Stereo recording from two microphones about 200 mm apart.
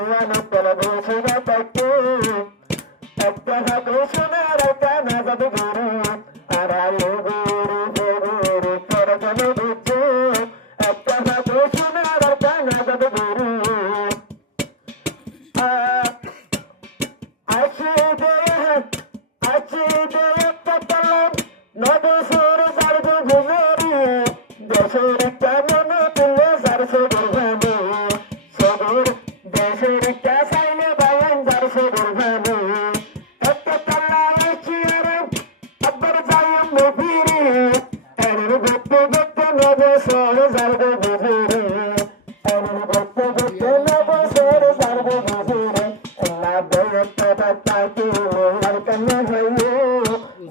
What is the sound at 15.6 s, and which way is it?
Music, 35° left (ahead or behind).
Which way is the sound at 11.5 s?
30° left (ahead or behind).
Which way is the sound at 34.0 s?
40° left (ahead or behind).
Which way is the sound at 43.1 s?
35° left (ahead or behind).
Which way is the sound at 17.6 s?
35° left (ahead or behind).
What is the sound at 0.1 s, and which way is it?
Music, 40° left (ahead or behind).